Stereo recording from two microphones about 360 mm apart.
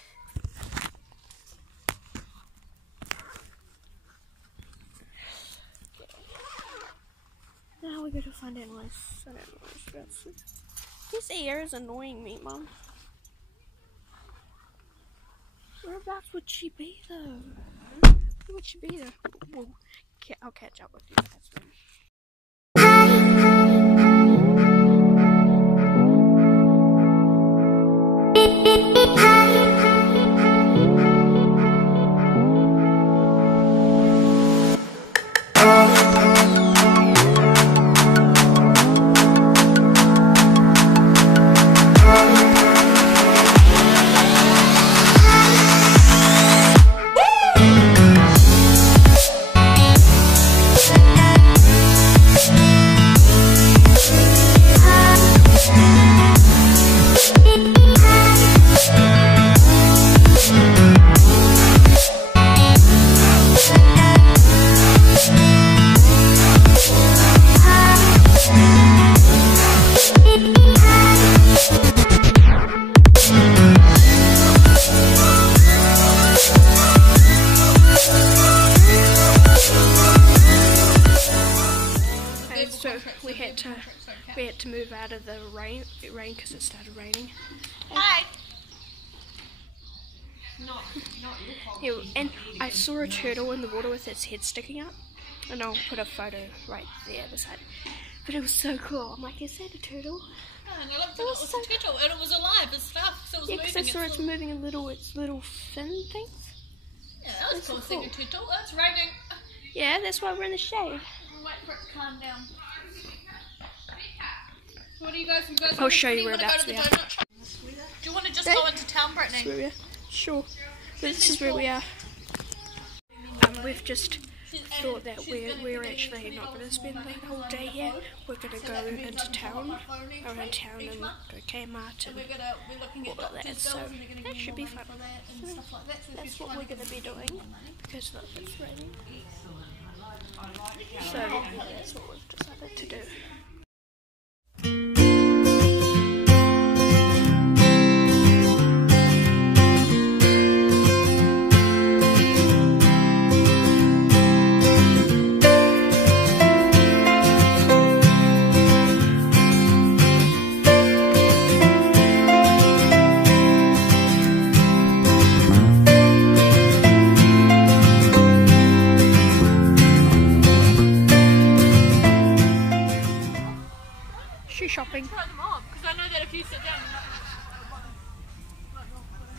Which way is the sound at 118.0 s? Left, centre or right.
Right.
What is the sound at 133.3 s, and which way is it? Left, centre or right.
Speech, centre.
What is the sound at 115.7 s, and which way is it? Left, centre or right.
Speech, centre.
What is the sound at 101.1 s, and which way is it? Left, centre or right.
A woman's voice, centre.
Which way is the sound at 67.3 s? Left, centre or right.
Centre.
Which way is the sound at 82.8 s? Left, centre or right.
Centre.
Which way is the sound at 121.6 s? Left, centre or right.
Centre.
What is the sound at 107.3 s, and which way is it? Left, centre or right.
A woman's voice, left.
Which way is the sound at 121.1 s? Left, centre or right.
Centre.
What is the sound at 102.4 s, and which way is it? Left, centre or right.
A woman's voice, left.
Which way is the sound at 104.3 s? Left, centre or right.
Centre.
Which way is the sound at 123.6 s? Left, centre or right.
Centre.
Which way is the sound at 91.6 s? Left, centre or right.
Centre.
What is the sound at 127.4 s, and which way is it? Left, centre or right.
Speech, centre.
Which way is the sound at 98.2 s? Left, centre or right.
Centre.